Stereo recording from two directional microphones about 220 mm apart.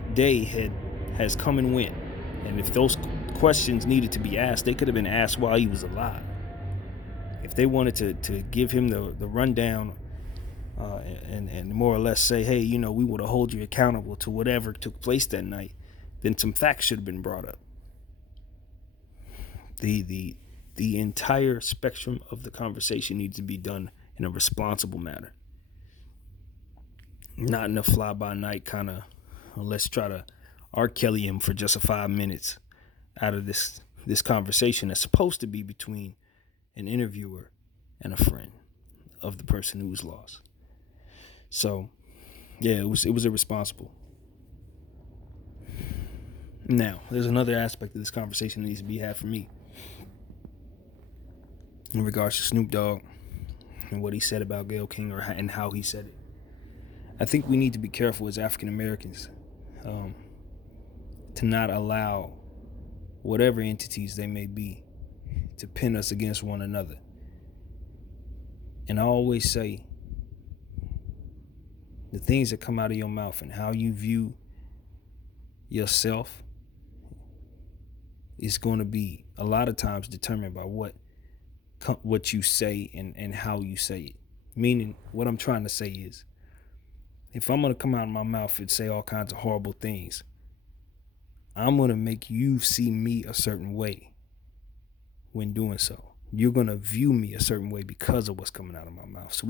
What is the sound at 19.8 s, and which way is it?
Speech, 35° left (ahead or behind).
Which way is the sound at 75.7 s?
50° left (ahead or behind).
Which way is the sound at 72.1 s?
45° left (ahead or behind).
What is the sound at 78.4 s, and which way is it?
Speech, 50° left (ahead or behind).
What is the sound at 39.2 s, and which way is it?
Speech, 35° left (ahead or behind).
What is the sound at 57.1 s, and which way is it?
Speech, 40° left (ahead or behind).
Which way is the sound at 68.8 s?
45° left (ahead or behind).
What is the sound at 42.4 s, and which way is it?
Speech, 35° left (ahead or behind).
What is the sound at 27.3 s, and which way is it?
Speech, 35° left (ahead or behind).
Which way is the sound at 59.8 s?
50° left (ahead or behind).